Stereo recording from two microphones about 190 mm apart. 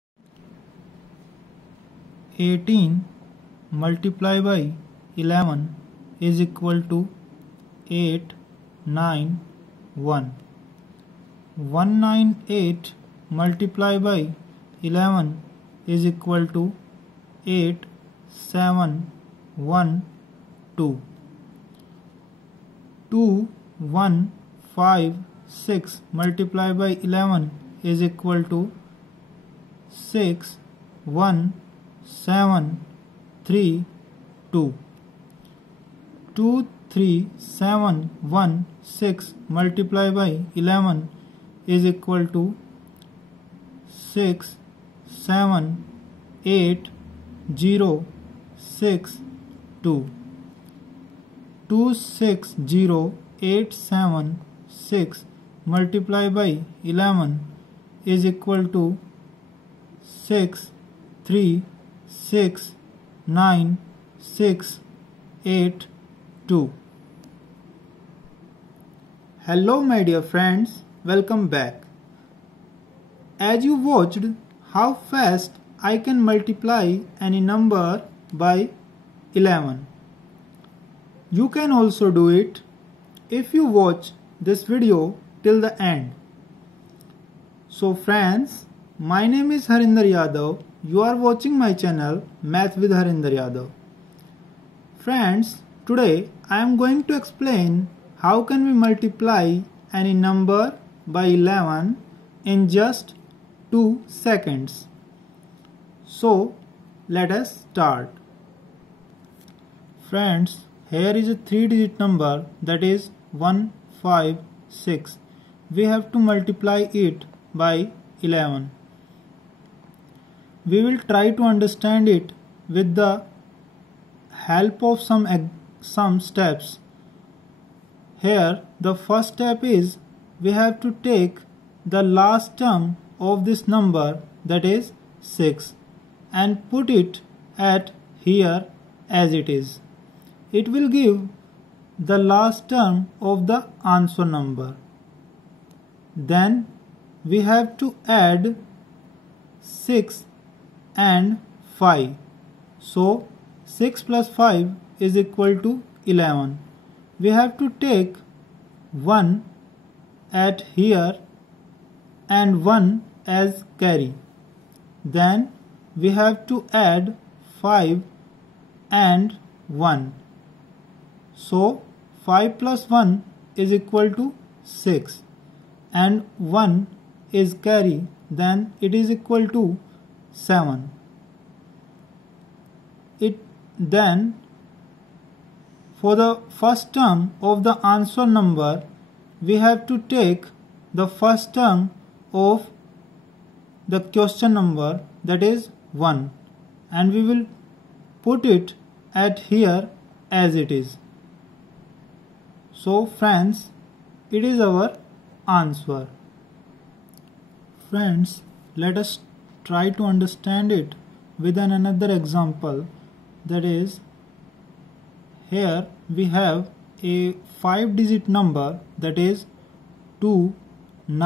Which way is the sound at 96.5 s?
15° left (ahead or behind).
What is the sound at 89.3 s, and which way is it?
A man's voice, 10° left (ahead or behind).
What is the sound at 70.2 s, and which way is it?
Speech, 15° left (ahead or behind).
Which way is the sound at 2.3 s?
10° left (ahead or behind).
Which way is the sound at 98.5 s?
10° left (ahead or behind).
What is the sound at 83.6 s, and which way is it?
Speech, 10° left (ahead or behind).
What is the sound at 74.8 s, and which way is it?
A woman's voice, 50° left (ahead or behind).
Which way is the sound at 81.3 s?
10° left (ahead or behind).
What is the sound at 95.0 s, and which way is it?
A man's voice, 15° left (ahead or behind).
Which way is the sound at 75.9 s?
10° left (ahead or behind).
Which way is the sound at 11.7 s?
10° left (ahead or behind).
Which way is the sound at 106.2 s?
10° left (ahead or behind).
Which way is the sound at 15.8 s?
10° left (ahead or behind).